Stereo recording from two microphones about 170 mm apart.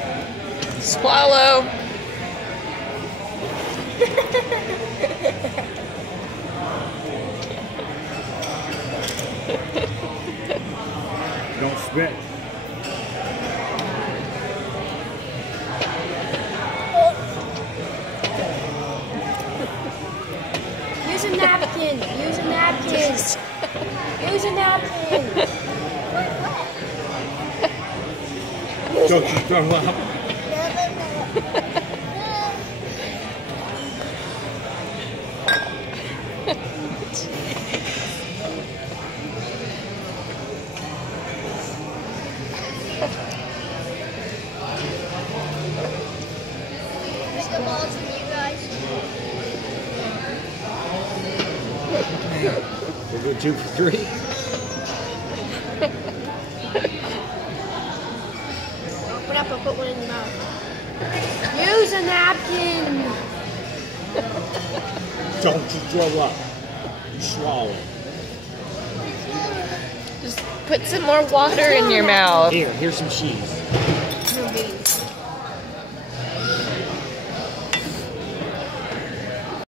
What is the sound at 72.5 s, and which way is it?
Speech, 40° right (ahead or behind).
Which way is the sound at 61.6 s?
15° right (ahead or behind).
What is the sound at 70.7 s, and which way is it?
Speech, 5° right (ahead or behind).